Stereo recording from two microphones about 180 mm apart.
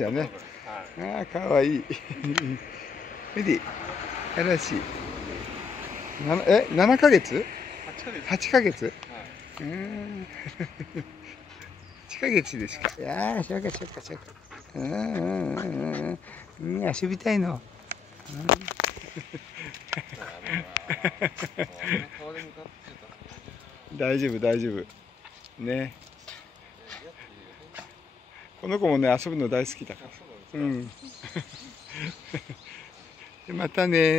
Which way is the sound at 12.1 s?
5° right (ahead or behind).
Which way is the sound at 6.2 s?
5° left (ahead or behind).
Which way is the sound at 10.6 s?
Centre (ahead or behind).